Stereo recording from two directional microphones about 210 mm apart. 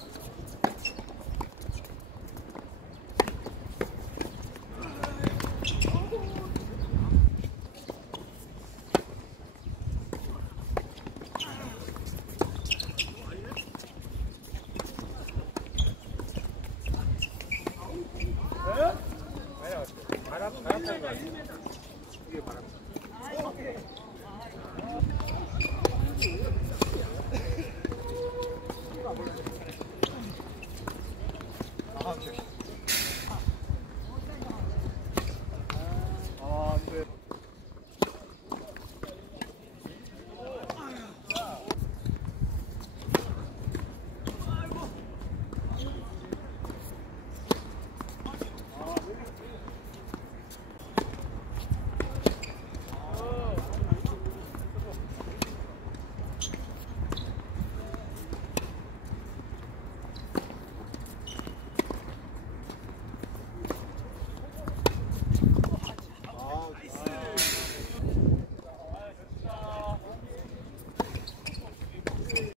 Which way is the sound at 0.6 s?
15° right (ahead or behind).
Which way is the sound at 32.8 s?
50° right (ahead or behind).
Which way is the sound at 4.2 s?
45° left (ahead or behind).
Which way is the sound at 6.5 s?
50° left (ahead or behind).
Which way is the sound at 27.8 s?
55° left (ahead or behind).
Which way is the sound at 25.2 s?
25° left (ahead or behind).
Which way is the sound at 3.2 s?
20° left (ahead or behind).